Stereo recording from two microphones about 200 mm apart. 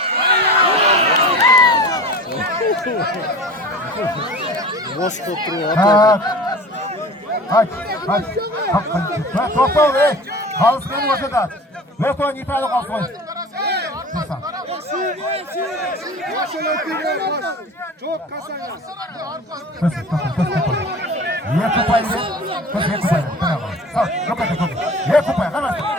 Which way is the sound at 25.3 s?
5° left (ahead or behind).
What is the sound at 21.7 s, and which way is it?
Speech, 25° right (ahead or behind).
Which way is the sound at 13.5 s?
55° right (ahead or behind).